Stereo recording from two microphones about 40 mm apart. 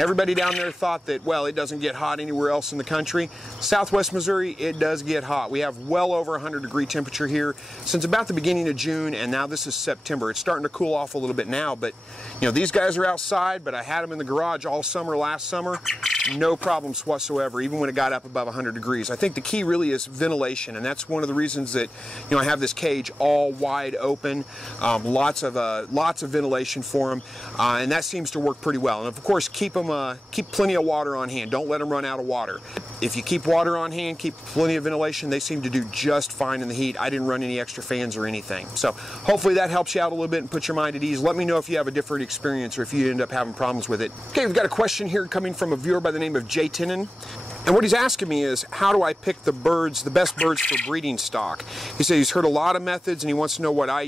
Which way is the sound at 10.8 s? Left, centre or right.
Centre.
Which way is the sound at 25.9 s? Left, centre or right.
Centre.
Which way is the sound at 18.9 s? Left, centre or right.
Centre.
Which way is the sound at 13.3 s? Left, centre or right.
Centre.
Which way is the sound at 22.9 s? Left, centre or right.
Centre.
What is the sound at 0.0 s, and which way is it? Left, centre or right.
Speech, centre.